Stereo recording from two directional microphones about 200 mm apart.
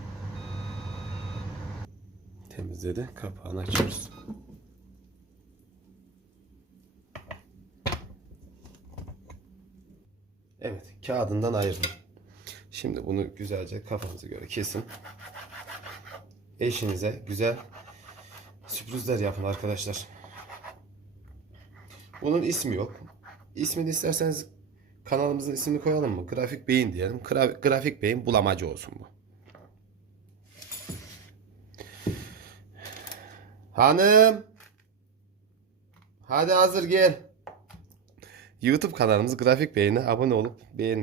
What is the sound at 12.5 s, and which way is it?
Speech, 55° right (ahead or behind).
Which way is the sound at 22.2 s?
35° right (ahead or behind).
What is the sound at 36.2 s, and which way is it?
Speech, 40° right (ahead or behind).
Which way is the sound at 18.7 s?
35° right (ahead or behind).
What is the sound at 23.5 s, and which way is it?
Speech, 35° right (ahead or behind).